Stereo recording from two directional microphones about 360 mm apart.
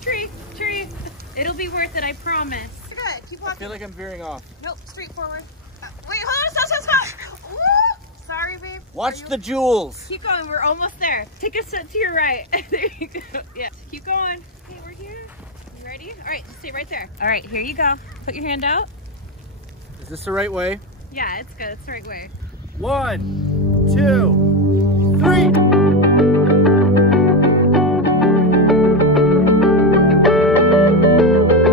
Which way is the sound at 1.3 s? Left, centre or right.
Left.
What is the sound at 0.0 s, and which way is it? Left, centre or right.
Ratchet, left.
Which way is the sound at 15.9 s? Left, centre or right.
Left.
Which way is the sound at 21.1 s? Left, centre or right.
Left.